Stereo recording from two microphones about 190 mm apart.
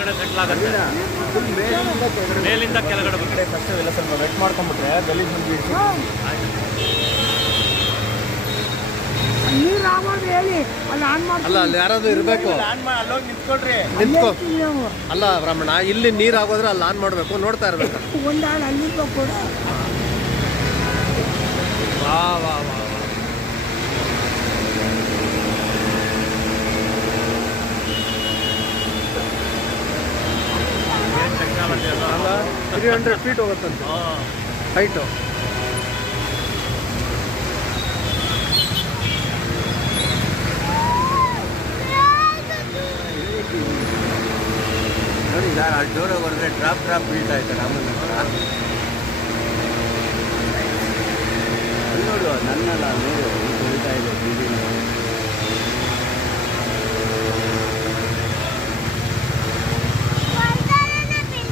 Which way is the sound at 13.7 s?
15° left (ahead or behind).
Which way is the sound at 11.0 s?
15° left (ahead or behind).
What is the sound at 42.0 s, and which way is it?
Vehicle, 10° left (ahead or behind).